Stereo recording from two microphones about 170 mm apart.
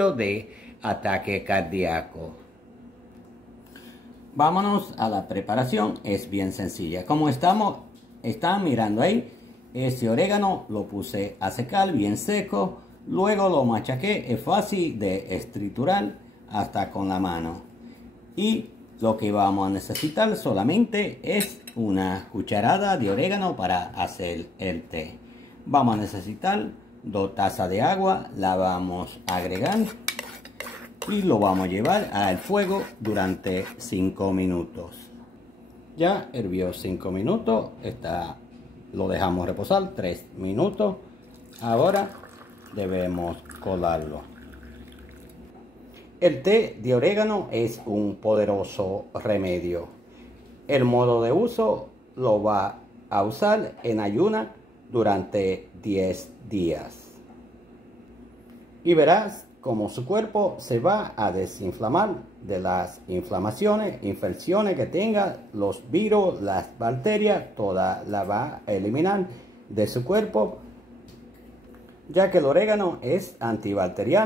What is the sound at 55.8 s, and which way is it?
Speech, 15° right (ahead or behind).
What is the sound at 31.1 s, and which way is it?
Speech, 15° left (ahead or behind).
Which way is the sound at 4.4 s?
20° left (ahead or behind).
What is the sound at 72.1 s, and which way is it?
Speech, 20° right (ahead or behind).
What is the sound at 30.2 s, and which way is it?
Dishes, 5° right (ahead or behind).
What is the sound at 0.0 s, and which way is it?
Speech, 5° right (ahead or behind).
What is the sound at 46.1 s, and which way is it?
Speech, 15° right (ahead or behind).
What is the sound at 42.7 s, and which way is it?
Speech, 25° left (ahead or behind).